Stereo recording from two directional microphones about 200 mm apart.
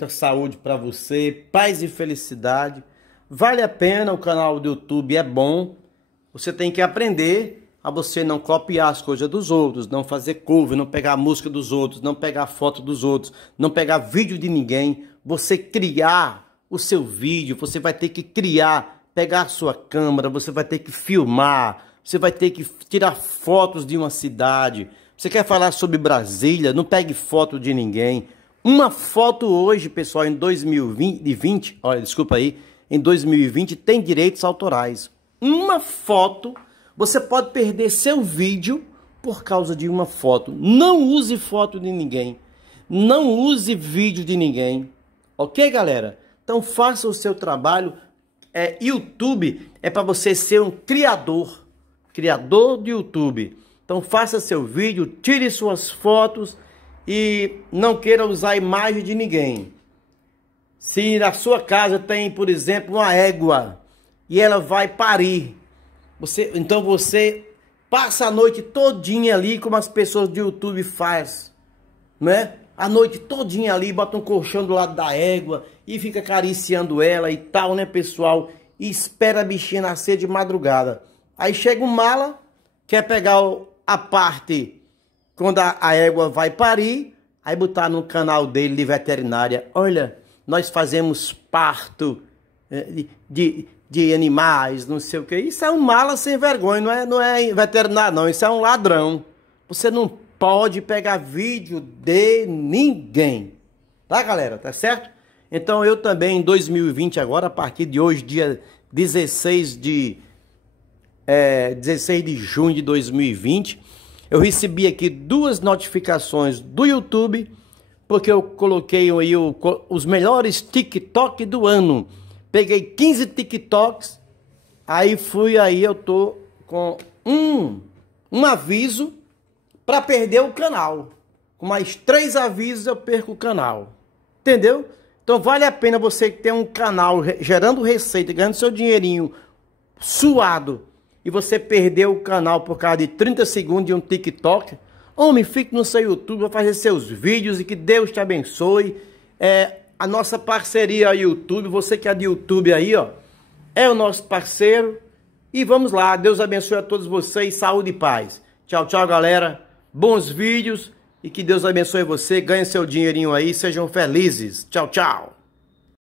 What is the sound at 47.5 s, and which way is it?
A man's voice, 25° right (ahead or behind).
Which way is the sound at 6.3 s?
5° left (ahead or behind).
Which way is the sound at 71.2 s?
15° left (ahead or behind).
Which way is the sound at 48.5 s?
5° right (ahead or behind).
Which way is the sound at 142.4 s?
10° left (ahead or behind).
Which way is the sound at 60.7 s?
10° left (ahead or behind).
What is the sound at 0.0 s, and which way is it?
Speech, 55° left (ahead or behind).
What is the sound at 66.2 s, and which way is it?
Speech, 25° left (ahead or behind).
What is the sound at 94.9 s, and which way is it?
Speech, 10° left (ahead or behind).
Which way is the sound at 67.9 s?
25° left (ahead or behind).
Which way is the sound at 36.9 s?
15° right (ahead or behind).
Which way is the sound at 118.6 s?
25° left (ahead or behind).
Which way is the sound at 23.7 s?
25° left (ahead or behind).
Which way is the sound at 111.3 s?
10° left (ahead or behind).